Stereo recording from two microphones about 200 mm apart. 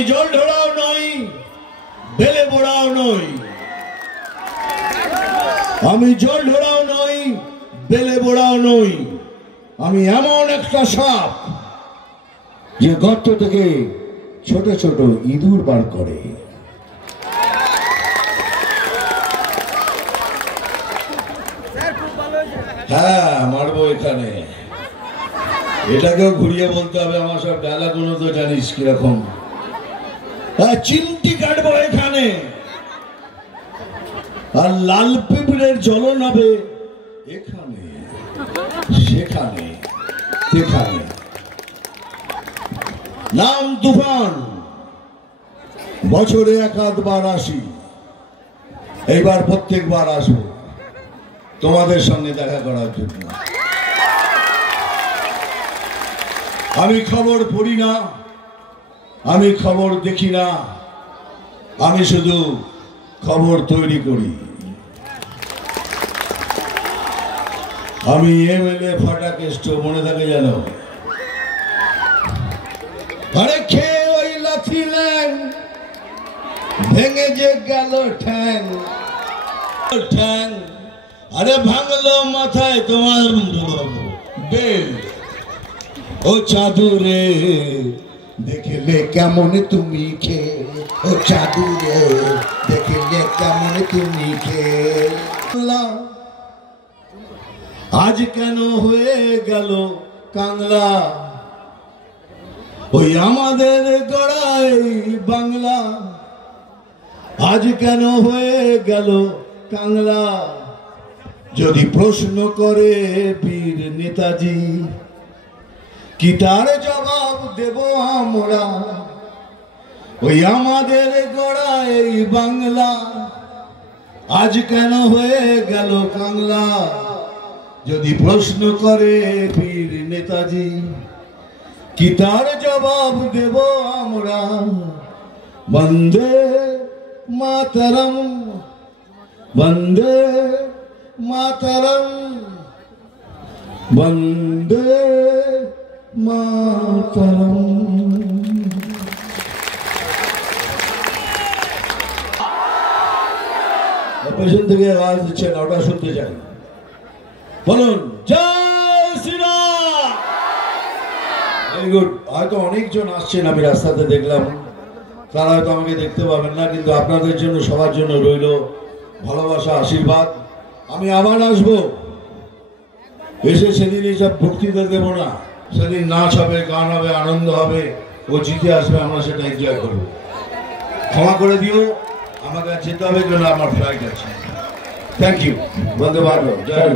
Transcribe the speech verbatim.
জল ঢোড়াও নয়, ঢেলে বোড়াও নয়। আমি জল ঢোড়াও নই, বেলে বোড়াও নই। আমি এমন একটা সাপ যে গর্ত থেকে ছোট ছোট ইঁদুর বার করে। হ্যাঁ, মারবো এখানে। এটাকেও ঘুরিয়ে বলতে হবে। আমার সব ডায়লগ গুলো তো জানিস কিরকম। চিমটি কাটবো এখানে, আর লাল পিঁপড়ের জ্বলন হবে এখানে, সেখানে, সেখানে। নাম তুফান, বছরে এক আধবার আসি, এইবার প্রত্যেকবার আসবো তোমাদের সঙ্গে দেখা করার জন্য। আমি খবর পড়ি না, আমি খবর দেখি না, আমি শুধু খবর তৈরি করি। আমি এমএলএ ফাটা কেষ্ট, মনে থাকে যেন। আরে খেয়ে ওই লাথি ল্যাং, ভেঙে যে গেল ঠ্যাং ঠ্যাং। আরে ভাঙলো মাথায় তোমার বেল। ও চাদুরে দেখলে কেমন তুমি খে, ও চাদুরে দেখলে কেমন তুমি খে। আজ কেন হয়ে গেল কাংলা, ওই আমাদের গড়াই বাংলা। আজ কেন হয়ে গেল কাংলা। যদি প্রশ্ন করে বীর নেতাজি, কি তার জবাব দেব আমরা। ওই আমাদের গড়া এই বাংলা আজ কেন হয়ে গেল কাংলা। যদি প্রশ্ন করে বীর নেতাজি, কি তার জবাব দেব আমরা। বন্দে মাতরম, বন্দে মাতরম, বন্দে মাতরম। পেছন থেকে আওয়াজ দিচ্ছেন, ওটা শুনতে চাই। বলুন জয় শ্রীরাম। Very good. হয়তো অনেকজন আসছেন, আমি রাস্তাতে দেখলাম, তারা হয়তো আমাকে দেখতে পাবেন না, কিন্তু আপনাদের জন্য সবার জন্য রইল ভালোবাসা, আশীর্বাদ। আমি আবার আসবো, এসে সেদিন এইসব বক্তৃতা দেবো না। সেদিন নাচ হবে, গান হবে, আনন্দ হবে, ও জিতে আসবে, আমরা সেটা এনজয় করবো। ক্ষমা করে দিও, আমাকে যেতে হবে, কারণ আমার ফ্লাইট আছে। Thank you. Vande Mataram. Joy.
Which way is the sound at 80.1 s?
30° left (ahead or behind).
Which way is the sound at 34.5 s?
30° left (ahead or behind).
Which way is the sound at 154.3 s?
25° left (ahead or behind).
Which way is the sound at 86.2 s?
30° left (ahead or behind).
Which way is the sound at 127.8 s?
15° left (ahead or behind).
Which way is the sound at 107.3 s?
40° left (ahead or behind).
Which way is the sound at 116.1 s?
40° left (ahead or behind).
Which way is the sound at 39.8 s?
55° left (ahead or behind).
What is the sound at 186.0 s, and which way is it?
A man's voice, 20° left (ahead or behind).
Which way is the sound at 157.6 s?
30° left (ahead or behind).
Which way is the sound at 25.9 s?
30° left (ahead or behind).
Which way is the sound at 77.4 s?
25° left (ahead or behind).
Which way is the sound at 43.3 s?
30° left (ahead or behind).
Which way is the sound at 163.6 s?
30° left (ahead or behind).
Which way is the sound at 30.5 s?
25° left (ahead or behind).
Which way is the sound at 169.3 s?
30° left (ahead or behind).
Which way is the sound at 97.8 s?
20° left (ahead or behind).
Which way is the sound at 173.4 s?
30° left (ahead or behind).